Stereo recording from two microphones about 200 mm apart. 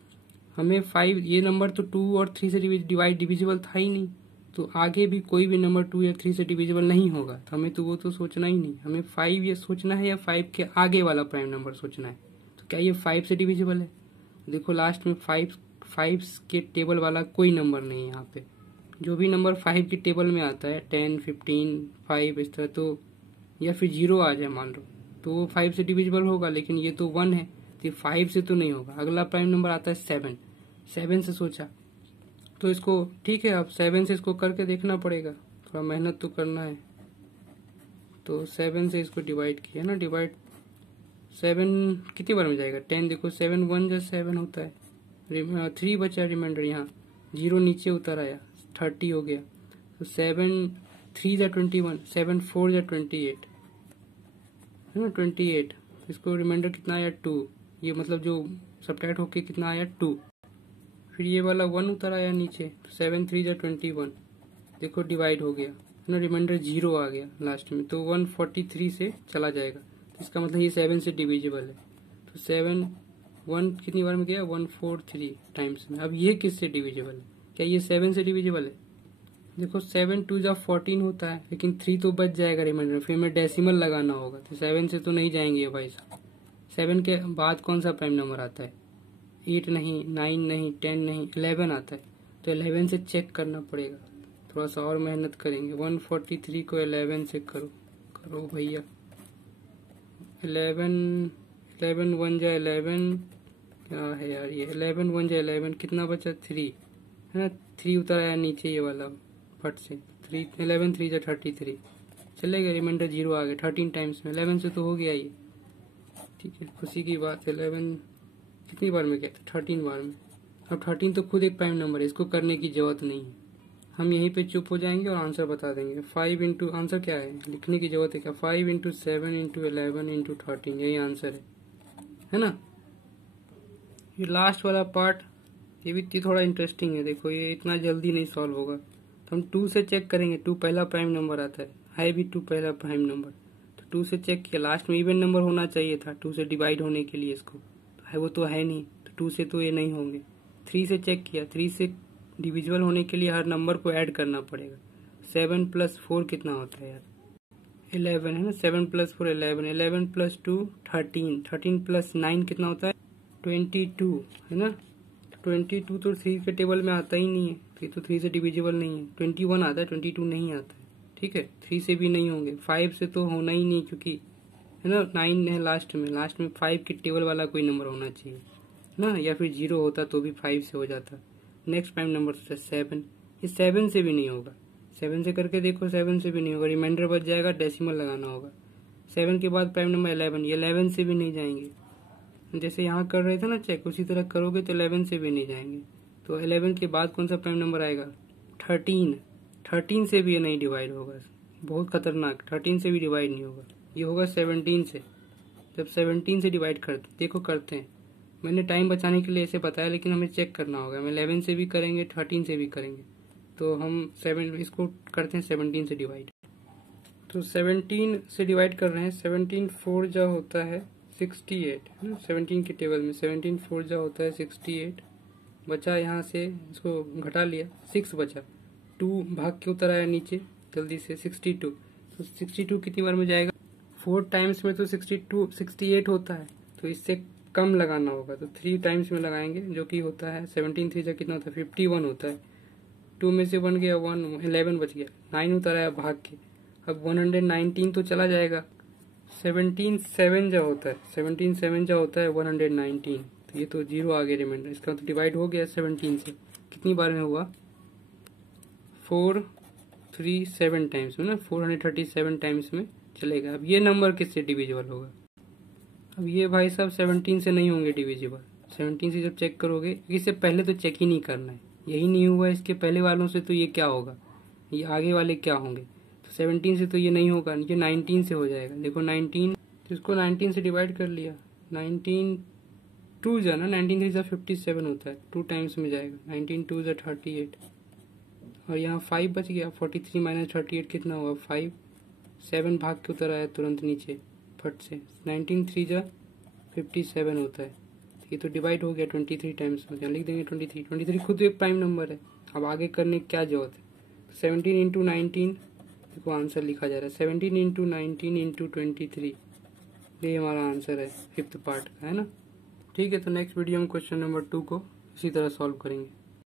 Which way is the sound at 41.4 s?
20° left (ahead or behind).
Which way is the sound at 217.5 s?
20° left (ahead or behind).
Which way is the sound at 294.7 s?
20° left (ahead or behind).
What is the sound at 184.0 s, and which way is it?
Speech, 15° left (ahead or behind).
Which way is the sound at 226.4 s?
25° left (ahead or behind).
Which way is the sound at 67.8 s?
15° left (ahead or behind).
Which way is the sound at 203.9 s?
15° left (ahead or behind).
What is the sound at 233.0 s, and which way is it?
A man's voice, 25° left (ahead or behind).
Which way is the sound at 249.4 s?
20° left (ahead or behind).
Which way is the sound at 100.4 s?
20° left (ahead or behind).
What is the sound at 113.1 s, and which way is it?
Speech, 15° left (ahead or behind).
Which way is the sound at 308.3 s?
25° left (ahead or behind).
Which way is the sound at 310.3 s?
20° left (ahead or behind).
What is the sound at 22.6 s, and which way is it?
Speech, 20° left (ahead or behind).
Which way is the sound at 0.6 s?
20° left (ahead or behind).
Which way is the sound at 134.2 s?
15° left (ahead or behind).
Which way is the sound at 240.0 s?
20° left (ahead or behind).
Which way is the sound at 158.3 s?
10° left (ahead or behind).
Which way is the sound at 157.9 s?
15° left (ahead or behind).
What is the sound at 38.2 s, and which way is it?
Speech, 20° left (ahead or behind).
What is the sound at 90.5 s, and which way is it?
Speech, 20° left (ahead or behind).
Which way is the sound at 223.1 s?
25° left (ahead or behind).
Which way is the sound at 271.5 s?
20° left (ahead or behind).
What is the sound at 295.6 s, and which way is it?
Speech, 45° left (ahead or behind).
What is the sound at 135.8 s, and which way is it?
Speech, 10° left (ahead or behind).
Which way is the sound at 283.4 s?
25° left (ahead or behind).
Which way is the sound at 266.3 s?
20° left (ahead or behind).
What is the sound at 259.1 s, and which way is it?
Speech, 25° left (ahead or behind).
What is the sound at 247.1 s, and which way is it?
A man's voice, 20° left (ahead or behind).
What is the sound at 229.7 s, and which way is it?
Speech, 40° left (ahead or behind).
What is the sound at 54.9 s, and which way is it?
Speech, 20° left (ahead or behind).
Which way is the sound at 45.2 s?
20° left (ahead or behind).